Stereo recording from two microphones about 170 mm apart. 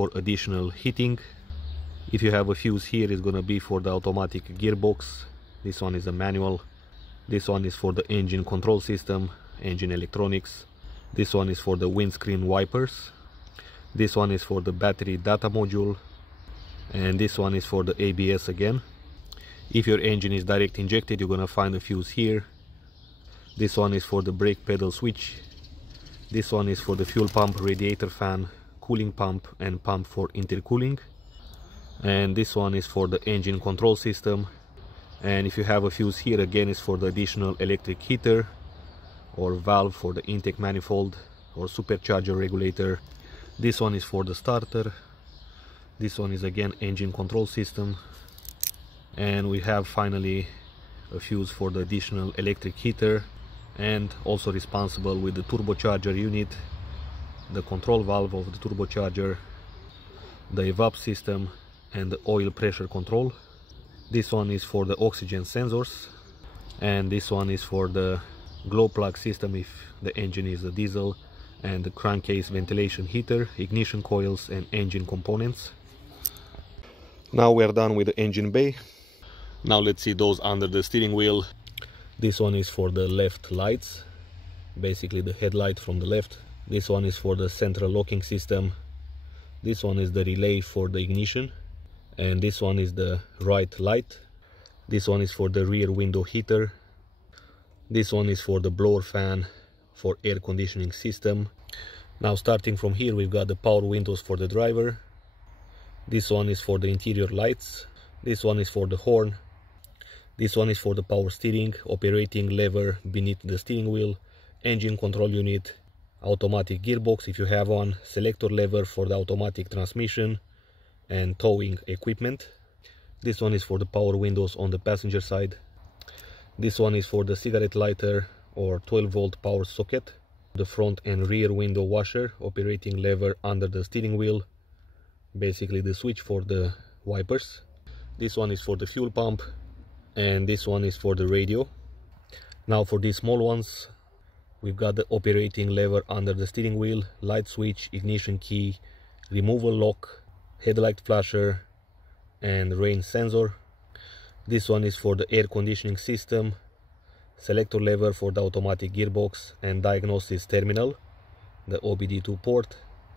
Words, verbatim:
for additional heating. If you have a fuse here, it's gonna be for the automatic gearbox. This one is a manual. This one is for the engine control system, engine electronics. This one is for the windscreen wipers. This one is for the battery data module. And this one is for the A B S again. If your engine is direct injected, you're gonna find a fuse here. This one is for the brake pedal switch. This one is for the fuel pump, radiator fan, cooling pump and pump for intercooling. And this one is for the engine control system. And if you have a fuse here, again, is for the additional electric heater or valve for the intake manifold or supercharger regulator. This one is for the starter. This one is again engine control system. And we have finally a fuse for the additional electric heater, and also responsible with the turbocharger unit, the control valve of the turbocharger, the evap system and the oil pressure control. This one is for the oxygen sensors, and this one is for the glow plug system if the engine is a diesel, and the crankcase ventilation heater, ignition coils and engine components. Now we are done with the engine bay. Now let's see those under the steering wheel. This one is for the left lights, basically the headlight from the left. This one is for the central locking system. This one is the relay for the ignition. And this one is the right light. This one is for the rear window heater. This one is for the blower fan for air conditioning system. Now starting from here, we've got the power windows for the driver. This one is for the interior lights. This one is for the horn. This one is for the power steering, operating lever beneath the steering wheel, engine control unit, automatic gearbox if you have one, selector lever for the automatic transmission, and towing equipment. This one is for the power windows on the passenger side. This one is for the cigarette lighter or twelve volt power socket, the front and rear window washer, operating lever under the steering wheel, basically the switch for the wipers. This one is for the fuel pump, and this one is for the radio. Now for these small ones, we've got the operating lever under the steering wheel, light switch, ignition key, removal lock, headlight flasher and rain sensor. This one is for the air conditioning system, selector lever for the automatic gearbox and diagnosis terminal, the O B D two port.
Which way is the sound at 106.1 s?
30° left (ahead or behind).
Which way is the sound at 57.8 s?
10° left (ahead or behind).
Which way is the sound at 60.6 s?
10° left (ahead or behind).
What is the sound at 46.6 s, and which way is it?
Speech, 10° left (ahead or behind).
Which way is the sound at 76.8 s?
Centre (ahead or behind).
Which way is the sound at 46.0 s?
10° left (ahead or behind).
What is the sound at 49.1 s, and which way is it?
Speech, 10° left (ahead or behind).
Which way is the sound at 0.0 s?
5° left (ahead or behind).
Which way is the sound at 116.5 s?
35° left (ahead or behind).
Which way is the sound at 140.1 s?
30° left (ahead or behind).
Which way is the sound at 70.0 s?
10° left (ahead or behind).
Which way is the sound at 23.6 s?
10° left (ahead or behind).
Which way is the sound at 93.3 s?
35° left (ahead or behind).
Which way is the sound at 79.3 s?
25° left (ahead or behind).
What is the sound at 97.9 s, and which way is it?
Speech, 25° left (ahead or behind).